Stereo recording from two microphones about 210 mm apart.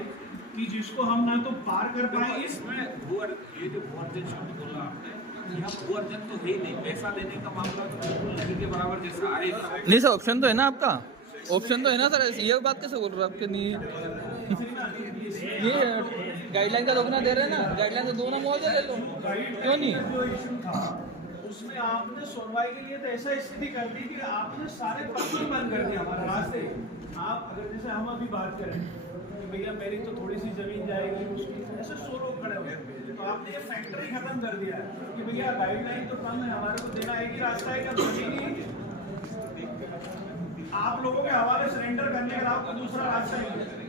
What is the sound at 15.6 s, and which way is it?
A man's voice, 25° right (ahead or behind).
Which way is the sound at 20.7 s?
15° right (ahead or behind).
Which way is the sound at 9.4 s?
15° right (ahead or behind).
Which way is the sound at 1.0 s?
35° left (ahead or behind).